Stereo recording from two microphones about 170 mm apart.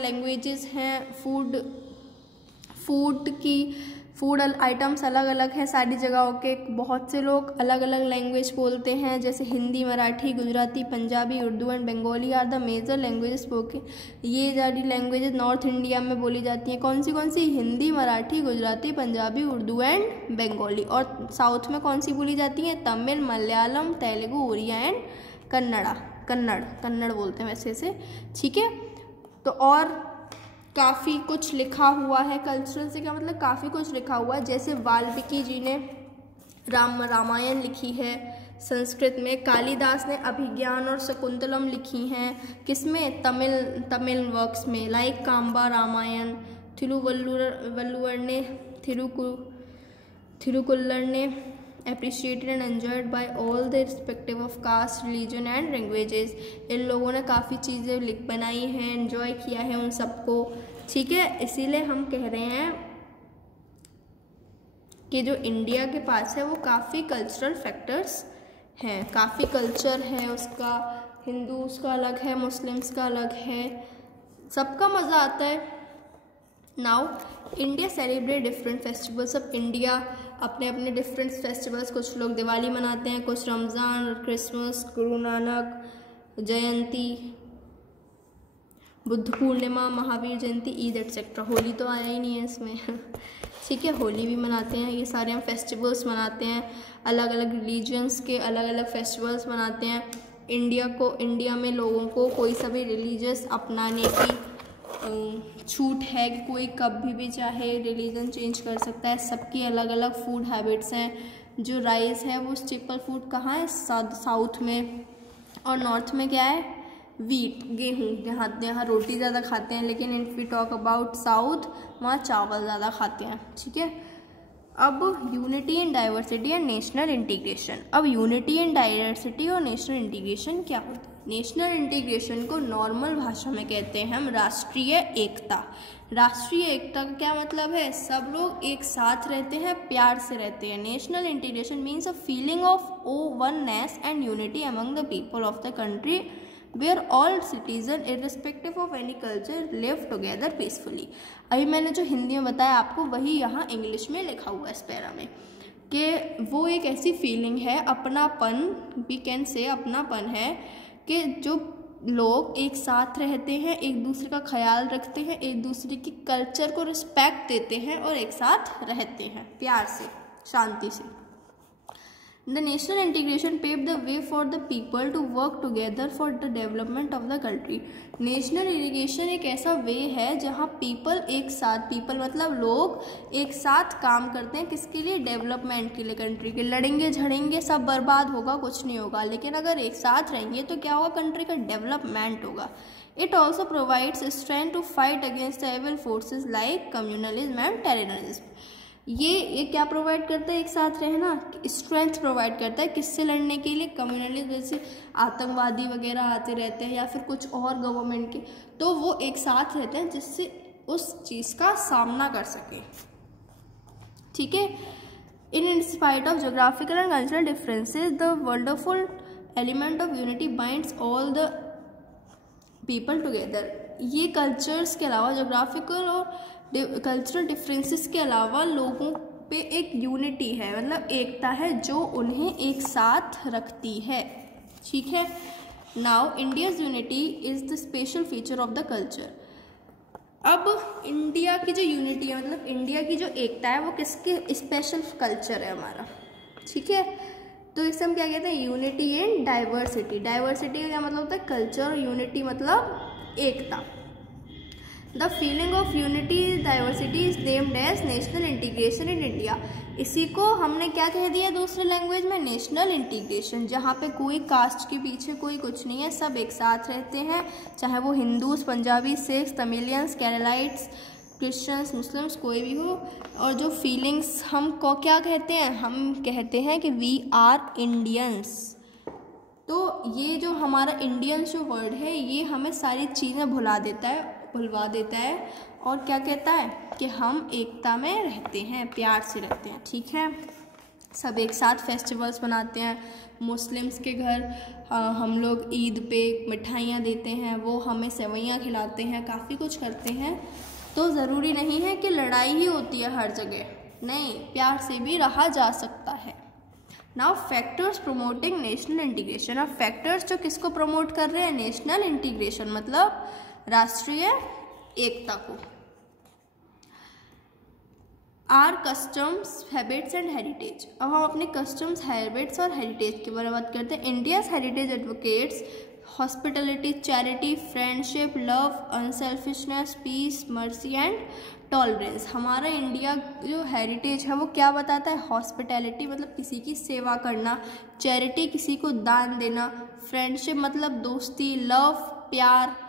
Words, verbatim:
Languages हैं, food food की food items अलग अलग है सारी जगहों के। बहुत से लोग अलग अलग लैंग्वेज बोलते हैं, जैसे Hindi, Marathi, Gujarati, Punjabi, Urdu and Bengali are the major language spoken. ये सारी लैंग्वेजेस नॉर्थ इंडिया में बोली जाती हैं। कौन सी कौन सी? हिंदी, मराठी, गुजराती, पंजाबी, उर्दू एंड बंगाली। और साउथ में कौन सी बोली जाती हैं? तमिल, मलयालम, तेलुगु, उड़िया एंड कन्नड़ा। कन्नड़ कन्नड़ बोलते हैं वैसे से, ठीक है। तो और काफ़ी कुछ लिखा हुआ है। कल्चरल से क्या मतलब? काफ़ी कुछ लिखा हुआ है। जैसे वाल्मीकि जी ने राम रामायण लिखी है संस्कृत में, कालिदास ने अभिज्ञान और शकुंतलम लिखी हैं किसमें? तमिल तमिल वर्क्स में, लाइक काम्बा रामायण। थिरुवल्लुवर वल्लुवर ने थिरुकु थिरुकुल्लर ने appreciated and enjoyed by all the respective of caste, religion and languages। इन लोगों ने काफ़ी चीज़ें लिख बनाई हैं, एंजॉय किया है उन सबको, ठीक है। इसीलिए हम कह रहे हैं कि जो इंडिया के पास है वो काफ़ी कल्चरल फैक्टर्स हैं, काफ़ी कल्चर है उसका। हिंदूज़ का अलग है, मुस्लिम्स का अलग है, सबका मज़ा आता है। Now India celebrate different festivals. अब इंडिया अपने अपने डिफरेंट फेस्टिवल्स, कुछ लोग दिवाली मनाते हैं, कुछ रमज़ान, क्रिसमस, गुरु नानक जयंती, बुद्ध पूर्णिमा, महावीर जयंती, ईद एटसेट्रा। होली तो आया ही नहीं है इसमें, ठीक है। होली भी मनाते हैं। ये सारे हम फेस्टिवल्स मनाते हैं, अलग अलग रिलीजन्स के अलग अलग फेस्टिवल्स मनाते हैं। इंडिया को इंडिया में लोगों को कोई सा भी रिलीजियस अपनाने की छूट है कि कोई कभी भी चाहे रिलीजन चेंज कर सकता है। सबकी अलग अलग फूड हैबिट्स हैं। जो राइस है वो स्टेपल फूड कहाँ है? साउथ में, और नॉर्थ में क्या है? वीट, गेहूँ। यहाँ यहाँ रोटी ज़्यादा खाते हैं, लेकिन if we talk about south, वहाँ चावल ज़्यादा खाते हैं, ठीक है। अब unity and diversity and national integration. अब यूनिटी एंड डाइवर्सिटी और नेशनल इंटीग्रेशन क्या होता है? नेशनल इंटीग्रेशन को नॉर्मल भाषा में कहते हैं हम राष्ट्रीय एकता। राष्ट्रीय एकता का क्या मतलब है? सब लोग एक साथ रहते हैं, प्यार से रहते हैं। National integration means a feeling of O oneness and unity among the people of the country where all citizen irrespective of any culture live together peacefully. अभी मैंने जो हिंदी में बताया आपको, वही यहाँ इंग्लिश में लिखा हुआ है इस पैरा में, कि वो एक ऐसी फीलिंग है, अपनापन, वी कैन से अपनापन है, कि जो लोग एक साथ रहते हैं, एक दूसरे का ख्याल रखते हैं, एक दूसरे की कल्चर को रिस्पेक्ट देते हैं और एक साथ रहते हैं प्यार से, शांति से। The national integration paved the way for the people to work together for the development of the country. National integration एक ऐसा वे है जहाँ पीपल एक साथ, पीपल मतलब लोग एक साथ काम करते हैं किसके लिए, डेवलपमेंट के लिए कंट्री के। लड़ेंगे झड़ेंगे सब बर्बाद होगा, कुछ नहीं होगा, लेकिन अगर एक साथ रहेंगे तो क्या होगा, कंट्री का डेवलपमेंट होगा। It also provides strength to fight against the evil forces like communalism and terrorism. ये ये क्या प्रोवाइड करता है, एक साथ रहना स्ट्रेंथ प्रोवाइड करता है किससे लड़ने के लिए, कम्युनलिज्म जैसे आतंकवादी वगैरह आते रहते हैं या फिर कुछ और गवर्नमेंट के, तो वो एक साथ रहते हैं जिससे उस चीज़ का सामना कर सके। ठीक है। In spite of geographical and cultural differences the wonderful element of unity binds all the people together. ये कल्चर्स के अलावा, जोग्राफिकल और कल्चरल डिफरेंसेस के अलावा लोगों पे एक यूनिटी है, मतलब एकता है जो उन्हें एक साथ रखती है। ठीक है। Now India's unity is the special feature of the culture. अब इंडिया की जो यूनिटी है, मतलब इंडिया की जो एकता है, वो किसके स्पेशल कल्चर है हमारा। ठीक है। तो इसे हम क्या कहते हैं, यूनिटी इन डाइवर्सिटी। डाइवर्सिटी का क्या मतलब होता है, कल्चर, और यूनिटी मतलब एकता। The feeling of unity diversity is named as national integration in India. इसी को हमने क्या कह दिया दूसरे लैंग्वेज में, नेशनल इंटीग्रेशन, जहाँ पे कोई कास्ट के पीछे कोई कुछ नहीं है, सब एक साथ रहते हैं, चाहे वो Hindus, Punjabi, Sikhs, Tamilians, Keralites, Christians, Muslims, कोई भी हो। और जो फीलिंग्स हम को क्या कहते हैं, हम कहते हैं कि वी आर इंडियंस। तो ये जो हमारा इंडियंस जो वर्ड है, ये हमें सारी चीज़ें भुला देता है, भुलवा देता है, और क्या कहता है कि हम एकता में रहते हैं, प्यार से रहते हैं। ठीक है। सब एक साथ फेस्टिवल्स मनाते हैं। मुस्लिम्स के घर आ, हम लोग ईद पे मिठाइयाँ देते हैं, वो हमें सेवइयाँ खिलाते हैं, काफ़ी कुछ करते हैं। तो ज़रूरी नहीं है कि लड़ाई ही होती है हर जगह, नहीं, प्यार से भी रहा जा सकता है। Now factors promoting national integration. अब फैक्टर्स जो किसको प्रमोट कर रहे हैं, नेशनल इंटीग्रेशन मतलब राष्ट्रीय एकता को। Are customs, habits and heritage. अब हम अपने कस्टम्स, हैबिट्स और हेरिटेज के बारे में बात करते हैं। India's heritage advocates hospitality, charity, friendship, love, unselfishness, piece, mercy and tolerance. हमारा इंडिया जो हेरिटेज है वो क्या बताता है, हॉस्पिटैलिटी मतलब किसी की सेवा करना, चैरिटी किसी को दान देना, फ्रेंडशिप मतलब दोस्ती, लव प्यार,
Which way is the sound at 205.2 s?
20° left (ahead or behind).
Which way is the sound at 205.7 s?
25° left (ahead or behind).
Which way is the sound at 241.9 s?
25° left (ahead or behind).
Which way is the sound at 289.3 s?
25° left (ahead or behind).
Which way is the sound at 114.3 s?
25° left (ahead or behind).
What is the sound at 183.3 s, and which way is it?
A woman's voice, 20° left (ahead or behind).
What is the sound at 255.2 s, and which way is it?
A woman's voice, 15° left (ahead or behind).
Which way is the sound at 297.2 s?
30° left (ahead or behind).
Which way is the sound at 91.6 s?
25° left (ahead or behind).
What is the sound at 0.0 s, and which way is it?
A woman's voice, 25° left (ahead or behind).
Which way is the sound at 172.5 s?
20° left (ahead or behind).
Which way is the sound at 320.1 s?
25° left (ahead or behind).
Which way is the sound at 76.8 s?
25° left (ahead or behind).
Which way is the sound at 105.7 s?
30° left (ahead or behind).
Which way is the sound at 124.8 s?
20° left (ahead or behind).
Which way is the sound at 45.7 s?
30° left (ahead or behind).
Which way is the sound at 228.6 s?
30° left (ahead or behind).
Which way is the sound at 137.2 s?
30° left (ahead or behind).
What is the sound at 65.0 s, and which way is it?
A woman's voice, 30° left (ahead or behind).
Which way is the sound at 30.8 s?
35° left (ahead or behind).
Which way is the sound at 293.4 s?
30° left (ahead or behind).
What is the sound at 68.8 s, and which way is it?
A woman's voice, 30° left (ahead or behind).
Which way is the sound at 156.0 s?
25° left (ahead or behind).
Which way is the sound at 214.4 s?
25° left (ahead or behind).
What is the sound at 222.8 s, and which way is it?
A woman's voice, 25° left (ahead or behind).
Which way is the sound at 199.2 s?
20° left (ahead or behind).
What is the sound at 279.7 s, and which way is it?
A woman's voice, 20° left (ahead or behind).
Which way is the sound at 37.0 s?
20° left (ahead or behind).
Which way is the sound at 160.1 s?
30° left (ahead or behind).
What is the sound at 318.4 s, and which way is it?
A woman's voice, 30° left (ahead or behind).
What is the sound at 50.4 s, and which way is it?
A woman's voice, 30° left (ahead or behind).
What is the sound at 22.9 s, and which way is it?
A woman's voice, 25° left (ahead or behind).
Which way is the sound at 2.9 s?
15° left (ahead or behind).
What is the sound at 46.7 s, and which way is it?
A woman's voice, 30° left (ahead or behind).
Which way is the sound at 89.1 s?
30° left (ahead or behind).